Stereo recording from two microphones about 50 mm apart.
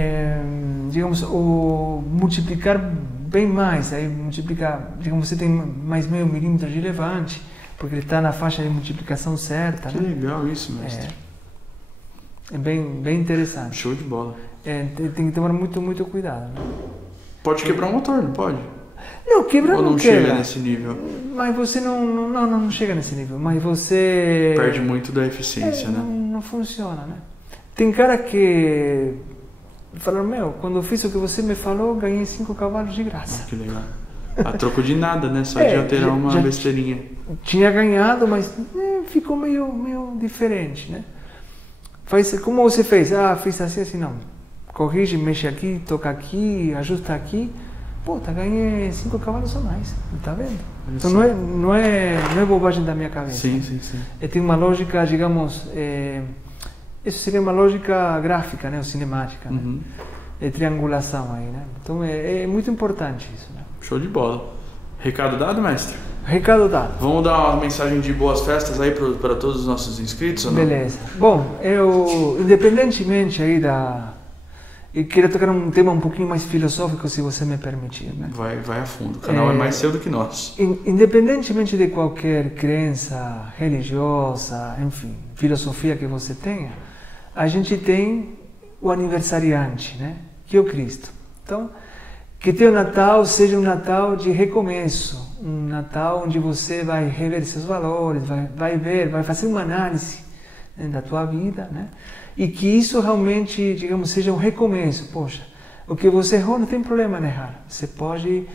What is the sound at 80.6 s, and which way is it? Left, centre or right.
A man's voice, left.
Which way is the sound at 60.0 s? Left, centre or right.
Left.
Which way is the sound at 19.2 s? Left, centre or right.
Left.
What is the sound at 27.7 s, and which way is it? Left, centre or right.
Speech, left.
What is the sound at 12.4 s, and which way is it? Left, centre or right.
Speech, left.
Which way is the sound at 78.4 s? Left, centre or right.
Centre.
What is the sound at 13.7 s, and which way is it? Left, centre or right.
A man's voice, left.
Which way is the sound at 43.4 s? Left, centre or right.
Left.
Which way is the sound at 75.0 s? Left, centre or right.
Left.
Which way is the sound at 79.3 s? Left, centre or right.
Left.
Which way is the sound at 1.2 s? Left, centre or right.
Left.